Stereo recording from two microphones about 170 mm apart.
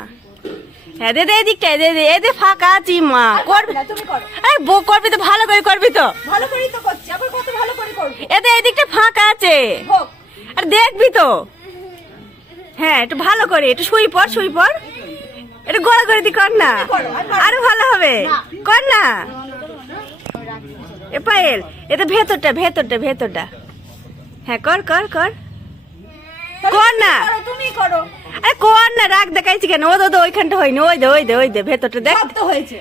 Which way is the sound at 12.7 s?
10° left (ahead or behind).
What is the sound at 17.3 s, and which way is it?
Speech, 10° left (ahead or behind).